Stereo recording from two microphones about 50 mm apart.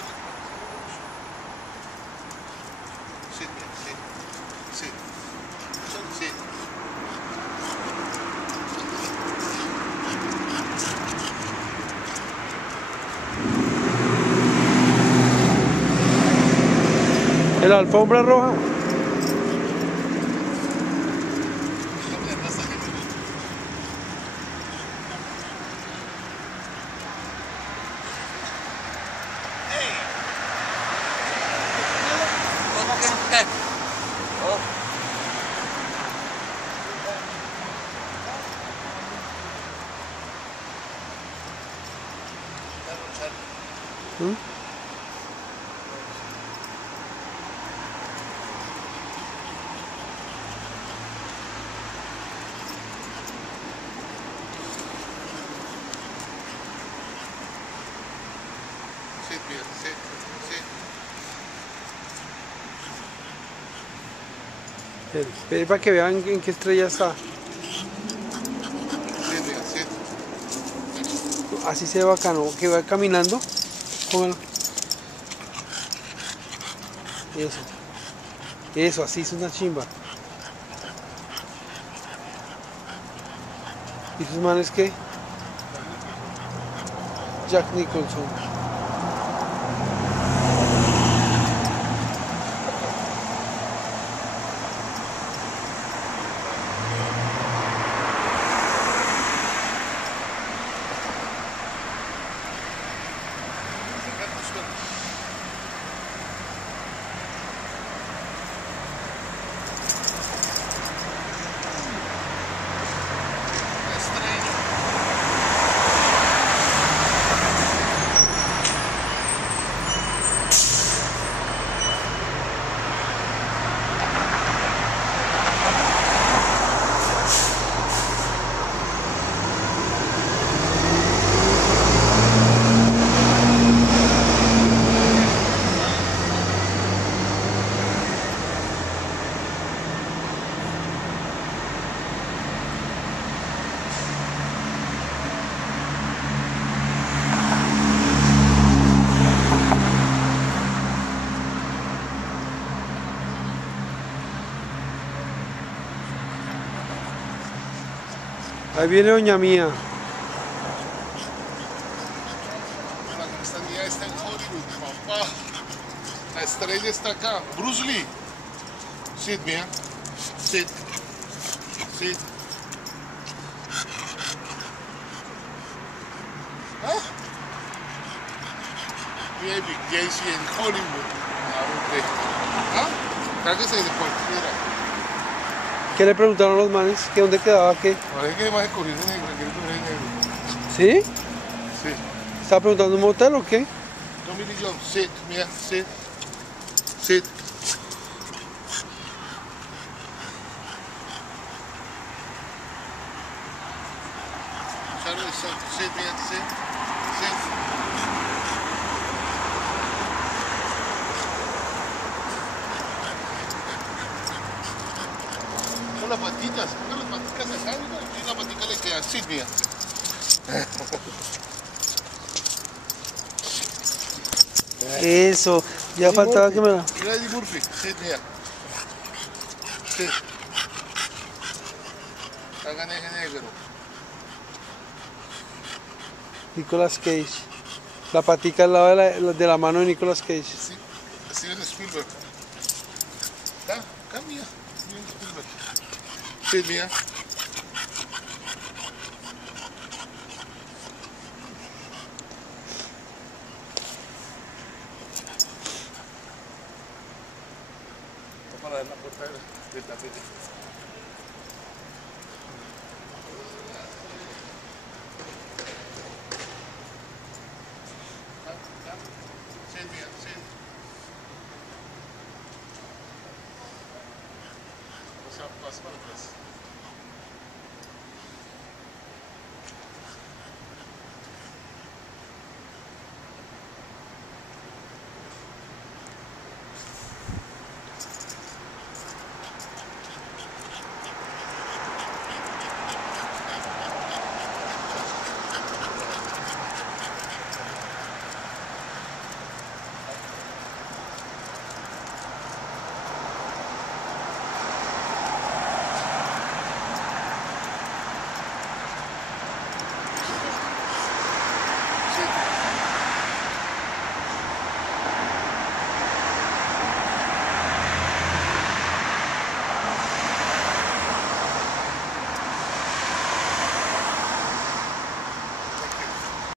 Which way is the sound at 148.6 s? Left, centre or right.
Centre.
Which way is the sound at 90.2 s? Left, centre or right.
Left.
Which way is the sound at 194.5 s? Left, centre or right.
Left.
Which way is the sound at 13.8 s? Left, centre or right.
Left.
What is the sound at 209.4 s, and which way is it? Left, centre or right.
Vehicle, left.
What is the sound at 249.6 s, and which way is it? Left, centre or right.
Wood, centre.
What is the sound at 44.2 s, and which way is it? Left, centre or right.
Speech, centre.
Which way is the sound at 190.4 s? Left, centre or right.
Left.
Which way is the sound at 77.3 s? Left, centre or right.
Centre.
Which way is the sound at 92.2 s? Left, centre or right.
Left.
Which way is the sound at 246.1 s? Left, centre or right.
Left.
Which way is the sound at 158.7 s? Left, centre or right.
Centre.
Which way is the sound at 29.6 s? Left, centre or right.
Centre.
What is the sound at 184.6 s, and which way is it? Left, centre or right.
Vehicle, right.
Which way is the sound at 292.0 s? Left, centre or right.
Centre.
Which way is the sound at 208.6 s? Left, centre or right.
Left.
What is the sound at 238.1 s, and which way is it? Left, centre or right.
Speech, centre.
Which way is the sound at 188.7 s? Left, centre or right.
Left.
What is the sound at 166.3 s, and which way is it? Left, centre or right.
Speech, centre.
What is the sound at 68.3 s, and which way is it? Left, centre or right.
Vehicle, centre.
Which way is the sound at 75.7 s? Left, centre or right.
Centre.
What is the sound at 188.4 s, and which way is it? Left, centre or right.
Speech, left.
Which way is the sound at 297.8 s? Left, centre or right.
Centre.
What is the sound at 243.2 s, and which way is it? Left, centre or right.
Dog, centre.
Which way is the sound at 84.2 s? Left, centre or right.
Right.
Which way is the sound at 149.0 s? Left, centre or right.
Centre.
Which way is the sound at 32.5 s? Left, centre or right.
Right.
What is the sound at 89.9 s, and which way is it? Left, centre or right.
Vehicle, left.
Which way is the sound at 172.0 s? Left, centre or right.
Right.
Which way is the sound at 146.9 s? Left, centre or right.
Centre.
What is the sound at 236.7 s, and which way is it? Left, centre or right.
Speech, centre.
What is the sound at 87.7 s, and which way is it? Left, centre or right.
Speech, centre.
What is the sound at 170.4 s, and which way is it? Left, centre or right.
Speech, centre.